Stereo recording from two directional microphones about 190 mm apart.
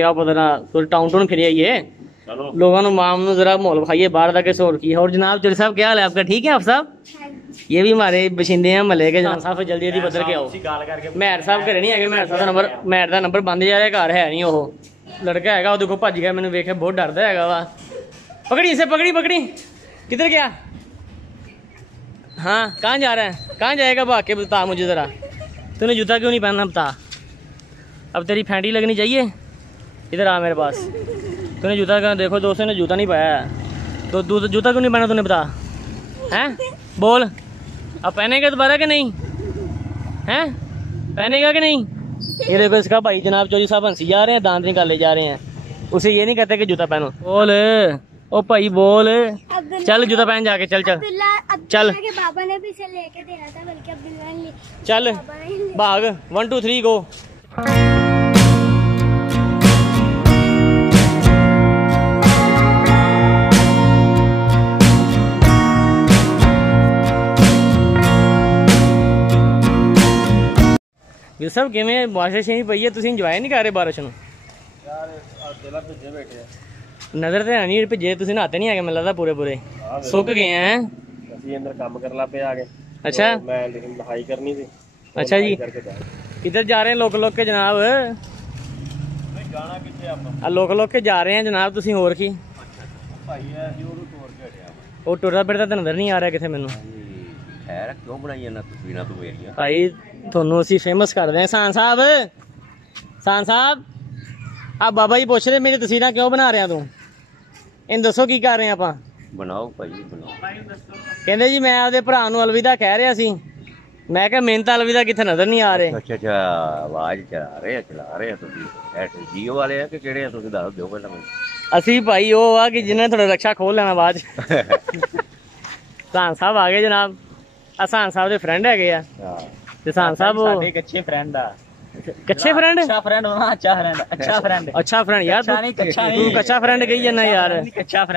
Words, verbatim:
आप जरा town town फिर आइए, लोगों ने माम ने जरा माहौल खाइए बाहर तक शोर की। और जनाब चौधरी साहब क्या हाल है आपका? ठीक है आप साहब? ये भी हमारे बशिंदे हैं महल्ले के। जनाब साहब जल्दी जल्दी बदल के आओ। मैर साहब घरे नहीं है, मैर साहब का नंबर मैर का नंबर बंद जा रहा, घर है नहीं वो लड़का है, देखो भज गया, मैंने वेखे बहुत डरता है वा। पकड़ी इसे, पकड़ी पकड़ी, किधर गया? हाँ कहाँ जा रहा है? कहाँ जाएगा भाग के बता मुझे ज़रा। तूने जूता क्यों नहीं पहनना बता? अब तेरी फैंटी लगनी चाहिए। इधर आ मेरे पास। तूने जूता का देखो दोस्तों ने जूता नहीं पाया है, तो तू जूता क्यों नहीं पहना तूने बता? हैं बोल, अब पहनेगा दोबारा कि नहीं? हैं पहनेगा कि नहीं? ये देखो इसका भाई जनाब चौधरी साहब हंसी जा रहे हैं, दांत निकाले जा रहे हैं, उसे ये नहीं कहते कि जूता पहनो। बोल ओ भाई बोल, चल जूता पहन जाके, चल चल चल के बाबा ने भी इसे लेके देना था, बल्कि अब्दुल्ला ने चल भाग, वन टू थ्री गो। सब किमें बारिश नहीं पई है, तुसीं इंजॉय नहीं कर रहे बारिश नूं? यार दिल भिजे बैठे हैं, नजर तो है नहीं भिजे, तुसीं नहाते नहीं है? मैं लगता पूरे पूरे सुक गए हैं। ਅਸੀਂ अंदर काम कर ला पे आ गए। अच्छा तो मैं लेकिन नहाई करनी थी। अच्छा जी किधर जा रहे हैं? लोक लोक के जनाब जाना किथे आप? लोक लोक के जा रहे हैं जनाब, तुसीं होर की? अच्छा भाई है जी ओनू तोड़ के हटिया वो टुरदा फिरदा तो नजर नहीं आ रहा किथे मैनू। खैर क्यों बनाई जाना तस्वीरां तू मेरियां भाई, ਤੁਹਾਨੂੰ ਅਸੀਂ फेमस कर रहे हैं। सान साहब सान साहब आप बाबा जी पूछ रहे मेरी तस्वीरें क्यों बना रहे हैं? तू इन दसो की कर रहे हैं? आप बनाओ भाई बनाओ। कहते जी मैं आपके भरा नूं अलविदा कह रहा सी, मैं क्या मेहनत अलविदा कितने नजर नहीं आ रहे। अच्छा अच्छा आवाज चला रहे चला रहे तुसीं जियो वाले है कि किहड़े तुसीं दस दिओ पहलां मैनूं। असीं भाई वो आ कि जिन्हें थोड़ा रक्षा खोल लेना आवाज। सान साहब आ गए जनाब, सान साहब के फ्रेंड है सान साहब, एक अच्छे फ्रेंड आ। कच्चे फ्रेंड? अच्छा फ्रेंड होना, अच्छा फ्रेंड, अच्छा फ्रेंड, अच्छा फ्रेंड यार, तू कच्चा फ्रेंड कही है ना यार, कच्चा फ्रेंड।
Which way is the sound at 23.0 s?
5° left (ahead or behind).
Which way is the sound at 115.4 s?
15° left (ahead or behind).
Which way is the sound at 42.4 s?
15° right (ahead or behind).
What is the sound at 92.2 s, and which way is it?
Speech, 15° left (ahead or behind).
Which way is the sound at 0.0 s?
10° left (ahead or behind).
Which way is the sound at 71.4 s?
10° left (ahead or behind).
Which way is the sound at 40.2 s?
Centre (ahead or behind).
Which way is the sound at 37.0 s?
Centre (ahead or behind).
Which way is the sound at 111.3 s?
15° left (ahead or behind).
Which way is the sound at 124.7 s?
15° left (ahead or behind).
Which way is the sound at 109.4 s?
5° right (ahead or behind).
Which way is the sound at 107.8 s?
15° left (ahead or behind).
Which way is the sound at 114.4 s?
Centre (ahead or behind).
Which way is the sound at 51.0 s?
55° right (ahead or behind).